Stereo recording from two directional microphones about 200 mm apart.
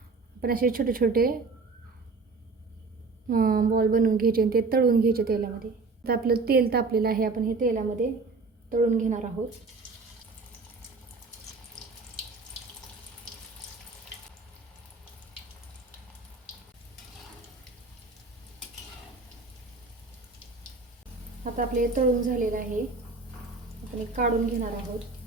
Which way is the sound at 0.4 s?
45° right (ahead or behind).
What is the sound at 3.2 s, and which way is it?
A woman's voice, 45° right (ahead or behind).